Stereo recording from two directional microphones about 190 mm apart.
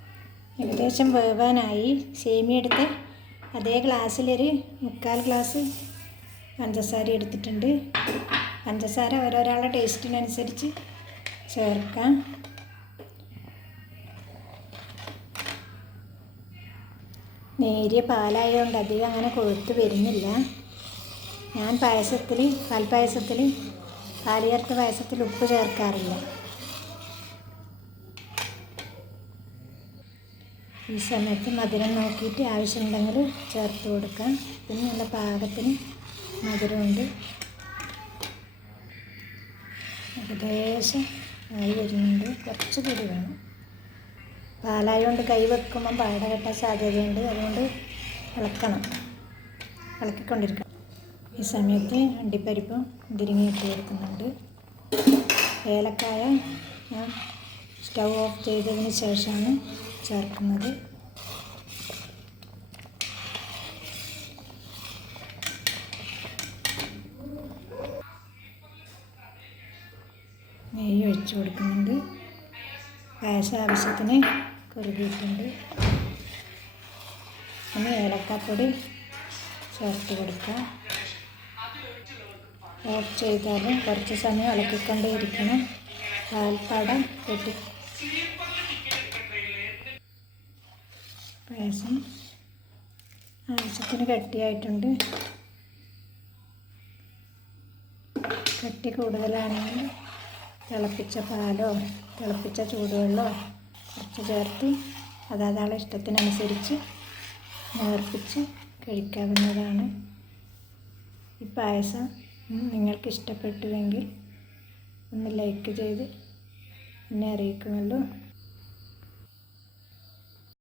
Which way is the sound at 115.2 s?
15° left (ahead or behind).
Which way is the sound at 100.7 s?
10° left (ahead or behind).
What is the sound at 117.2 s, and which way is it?
Speech, 10° left (ahead or behind).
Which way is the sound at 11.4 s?
25° left (ahead or behind).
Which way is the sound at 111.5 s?
10° left (ahead or behind).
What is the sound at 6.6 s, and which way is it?
A woman's voice, 25° left (ahead or behind).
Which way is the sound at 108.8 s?
10° left (ahead or behind).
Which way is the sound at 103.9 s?
5° left (ahead or behind).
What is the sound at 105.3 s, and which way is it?
Speech, 5° left (ahead or behind).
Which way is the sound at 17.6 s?
15° left (ahead or behind).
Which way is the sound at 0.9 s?
20° left (ahead or behind).